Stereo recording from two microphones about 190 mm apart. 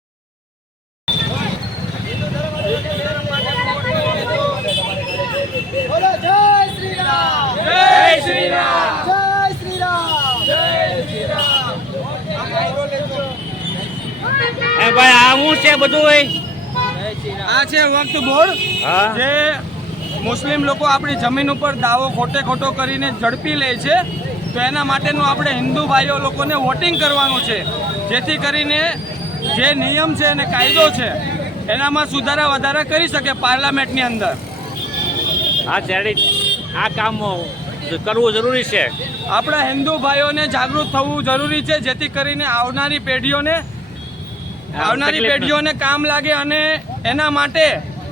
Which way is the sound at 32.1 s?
5° right (ahead or behind).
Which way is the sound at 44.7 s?
Centre (ahead or behind).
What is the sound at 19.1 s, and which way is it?
Speech, 10° right (ahead or behind).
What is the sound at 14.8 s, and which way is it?
Music, centre (ahead or behind).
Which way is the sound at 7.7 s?
Centre (ahead or behind).